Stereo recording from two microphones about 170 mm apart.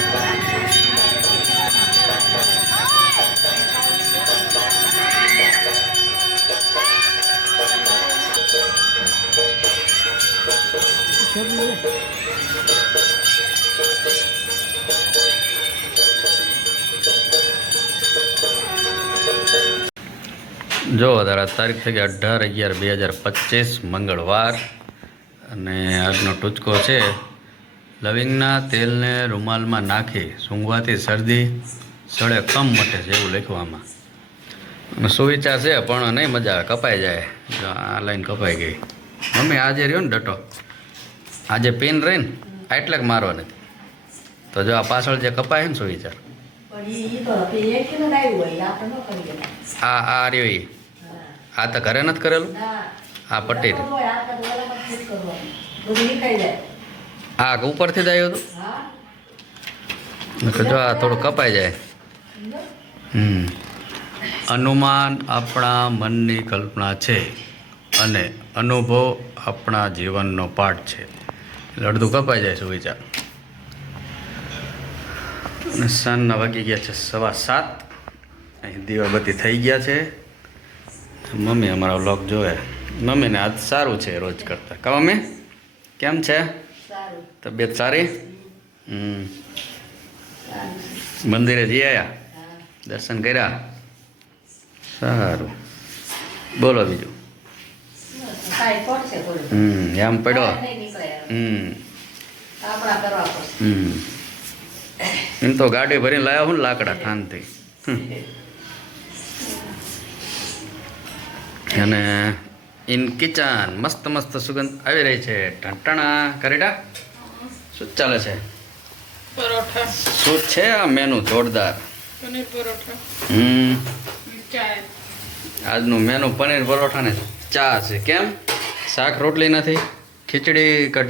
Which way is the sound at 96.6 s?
15° left (ahead or behind).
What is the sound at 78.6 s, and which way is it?
A man's voice, 15° left (ahead or behind).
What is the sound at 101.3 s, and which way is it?
Speech, centre (ahead or behind).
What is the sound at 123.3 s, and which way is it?
Speech, 10° left (ahead or behind).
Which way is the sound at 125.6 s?
10° left (ahead or behind).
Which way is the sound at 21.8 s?
10° left (ahead or behind).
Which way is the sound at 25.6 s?
10° left (ahead or behind).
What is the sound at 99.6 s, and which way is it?
A man's voice, 15° left (ahead or behind).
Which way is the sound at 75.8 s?
5° left (ahead or behind).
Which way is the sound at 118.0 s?
10° left (ahead or behind).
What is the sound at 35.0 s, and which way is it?
Speech, 20° left (ahead or behind).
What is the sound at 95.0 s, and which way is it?
A man's voice, 5° left (ahead or behind).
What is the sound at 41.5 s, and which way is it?
Mantra, 15° left (ahead or behind).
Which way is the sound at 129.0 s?
40° left (ahead or behind).